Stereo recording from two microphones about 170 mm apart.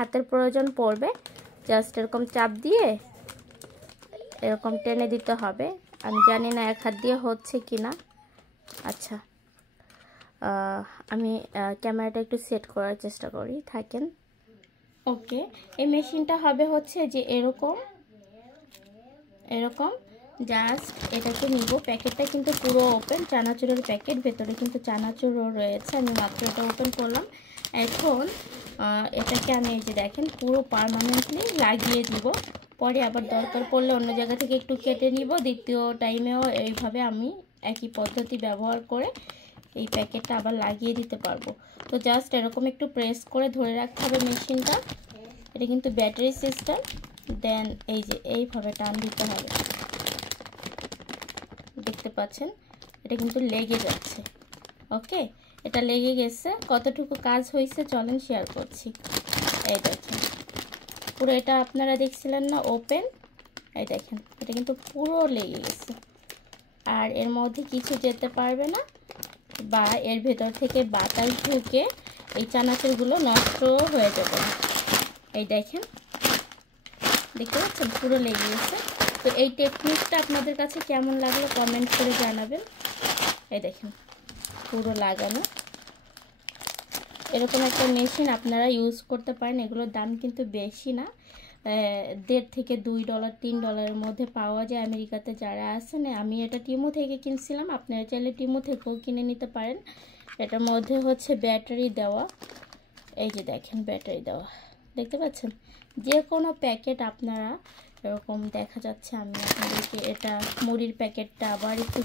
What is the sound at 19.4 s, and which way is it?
Speech, 70° left (ahead or behind).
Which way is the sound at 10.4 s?
20° right (ahead or behind).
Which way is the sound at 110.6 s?
75° left (ahead or behind).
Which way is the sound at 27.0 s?
60° left (ahead or behind).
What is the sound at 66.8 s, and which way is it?
Speech, 65° left (ahead or behind).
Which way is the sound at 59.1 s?
20° left (ahead or behind).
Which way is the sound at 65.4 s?
20° left (ahead or behind).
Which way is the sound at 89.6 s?
60° left (ahead or behind).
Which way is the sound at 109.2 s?
20° left (ahead or behind).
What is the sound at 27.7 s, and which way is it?
Speech, 75° left (ahead or behind).